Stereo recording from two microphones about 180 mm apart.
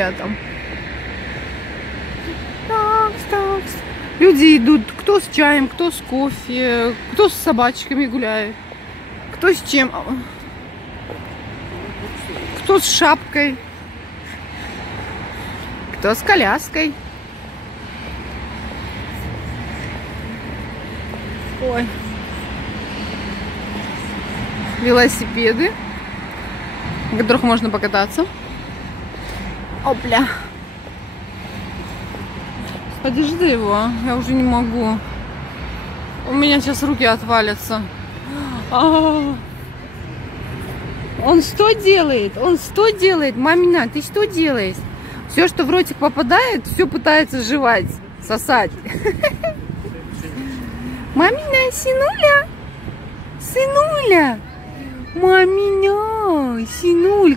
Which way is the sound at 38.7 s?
40° left (ahead or behind).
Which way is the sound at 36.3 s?
25° left (ahead or behind).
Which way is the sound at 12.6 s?
20° left (ahead or behind).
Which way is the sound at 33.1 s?
40° left (ahead or behind).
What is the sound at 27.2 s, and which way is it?
Speech, 20° left (ahead or behind).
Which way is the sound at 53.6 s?
10° left (ahead or behind).